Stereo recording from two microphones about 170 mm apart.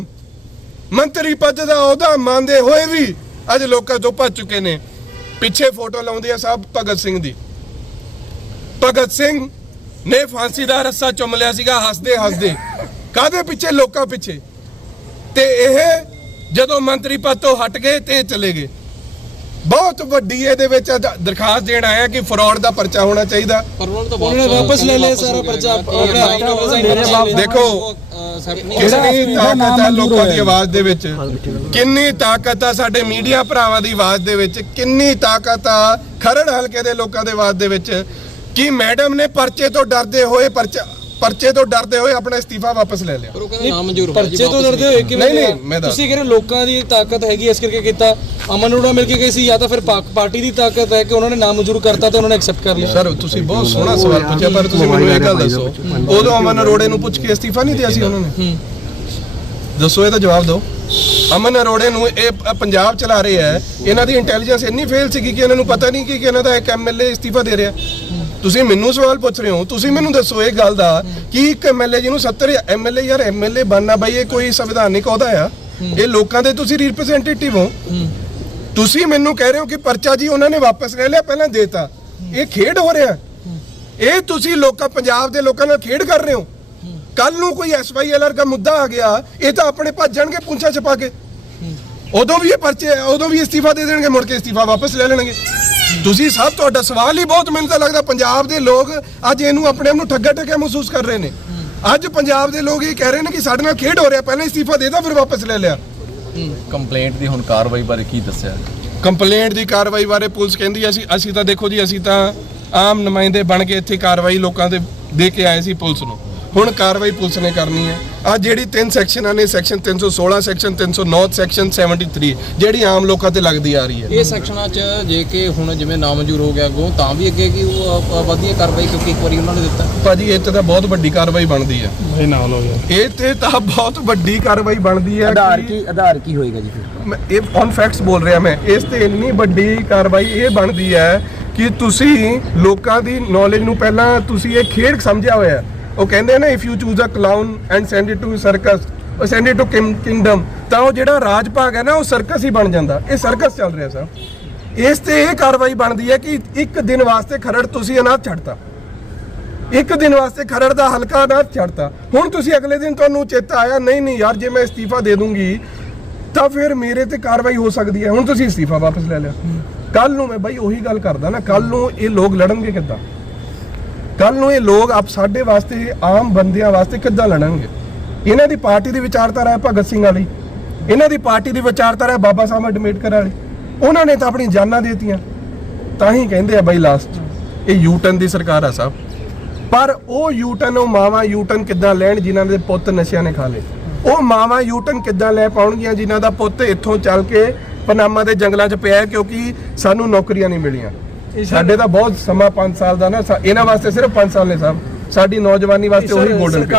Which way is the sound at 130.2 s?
15° left (ahead or behind).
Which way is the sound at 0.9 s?
10° left (ahead or behind).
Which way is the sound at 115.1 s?
10° left (ahead or behind).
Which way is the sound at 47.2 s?
45° left (ahead or behind).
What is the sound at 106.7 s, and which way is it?
Speech, 20° right (ahead or behind).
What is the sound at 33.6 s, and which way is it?
Speech, 10° left (ahead or behind).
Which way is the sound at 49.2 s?
40° left (ahead or behind).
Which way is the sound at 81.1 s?
20° left (ahead or behind).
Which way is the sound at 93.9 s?
15° left (ahead or behind).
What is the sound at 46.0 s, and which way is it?
Speech, 30° left (ahead or behind).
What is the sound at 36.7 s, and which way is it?
Speech, 20° left (ahead or behind).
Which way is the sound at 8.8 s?
10° left (ahead or behind).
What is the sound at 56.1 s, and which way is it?
Speech, 15° left (ahead or behind).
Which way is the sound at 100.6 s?
20° left (ahead or behind).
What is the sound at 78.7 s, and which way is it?
A man's voice, 15° left (ahead or behind).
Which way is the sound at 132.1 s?
55° left (ahead or behind).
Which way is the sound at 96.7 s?
15° left (ahead or behind).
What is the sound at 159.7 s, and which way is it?
A man's voice, centre (ahead or behind).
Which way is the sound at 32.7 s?
Centre (ahead or behind).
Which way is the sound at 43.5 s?
40° left (ahead or behind).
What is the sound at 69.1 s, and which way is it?
A man's voice, 20° left (ahead or behind).